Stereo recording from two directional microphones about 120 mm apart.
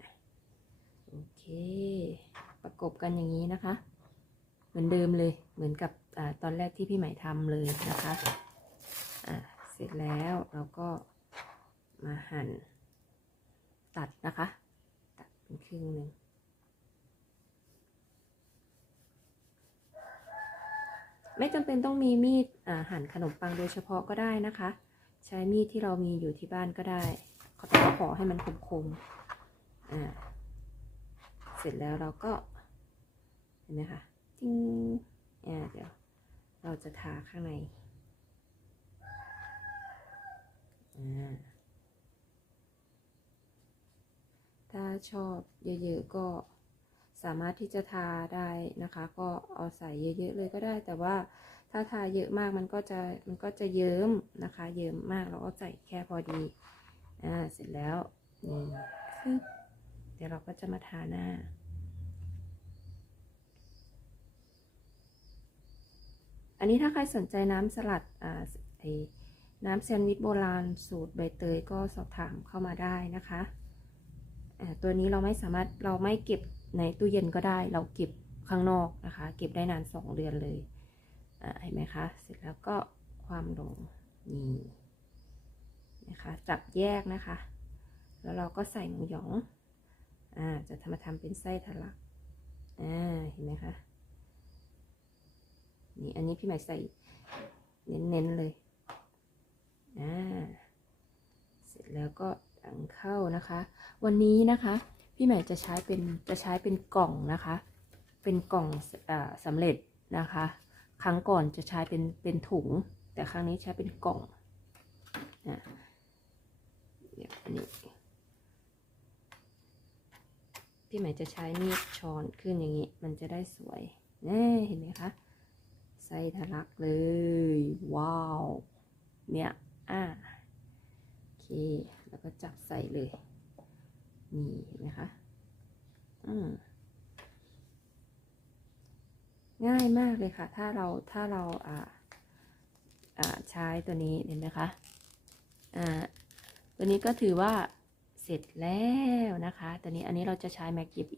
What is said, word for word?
โอเคประกบกันอย่างนี้นะคะเหมือนเดิมเลยเหมือนกับอ่าตอนแรกที่พี่ใหม่ทำเลยนะคะอ่าเสร็จแล้วเราก็มาหั่นตัดนะคะตัดเป็นครึ่งหนึ่งไม่จำเป็นต้องมีมีดอ่าหั่นขนมปังโดยเฉพาะก็ได้นะคะใช้มีดที่เรามีอยู่ที่บ้านก็ได้เขาต้องขอให้มันคมๆอ่าเสร็จแล้วเราก็เห็นไหมคะจริงอ่าเดี๋ยวเราจะทาข้างในอ่าถ้าชอบเยอะๆก็สามารถที่จะทาได้นะคะก็เอาใส่เยอะๆเลยก็ได้แต่ว่าถ้าทาเยอะมากมันก็จะมันก็จะเยิ้มนะคะเยิ้มมากเราก็ใส่แค่พอดีอ่าเสร็จแล้วนี่เดี๋ยวเราก็จะมาทาหน้าอันนี้ถ้าใครสนใจน้ำสลัดอ่าไอ้น้ำแซนด์วิชโบราณสูตรใบเตยก็สอบถามเข้ามาได้นะคะอ่าตัวนี้เราไม่สามารถเราไม่เก็บในตู้เย็นก็ได้เราเก็บข้างนอกนะคะเก็บได้นานสองเดือนเลยอ่าเห็นไหมคะเสร็จแล้วก็ความลงนี่นะคะจับแยกนะคะแล้วเราก็ใส่หมูหยองอ่าจะทำมาทำเป็นไส้ทะลักอ่าเห็นไหมคะนี่อันนี้พี่ใหม่ใส่เน้นๆเลยอ่าเสร็จแล้วก็ดังเข้านะคะวันนี้นะคะพี่ใหม่จะใช้เป็นจะใช้เป็นกล่องนะคะเป็นกล่องอ่าสำเร็จนะคะครั้งก่อนจะใช้เป็นเป็นถุงแต่ครั้งนี้ใช้เป็นกล่องอ่าเดี๋ยวอันนี้พี่ใหม่จะใช้มีดช้อนขึ้นอย่างนี้มันจะได้สวยแน่เห็นไหมคะไส้ทะลักเลยว้าวเนี่ยอ่าโอเคแล้วก็จับใส่เลยนี่เห็นไหมคะอืมง่ายมากเลยค่ะถ้าเราถ้าเราอ่าอ่าใช้ตัวนี้เห็นไหมคะอ่าตัวนี้ก็ถือว่าเสร็จแล้วนะคะตัวนี้อันนี้เราจะใช้แม็กเก็บ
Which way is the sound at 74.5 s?
20° left (ahead or behind).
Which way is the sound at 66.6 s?
20° left (ahead or behind).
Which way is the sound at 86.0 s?
20° left (ahead or behind).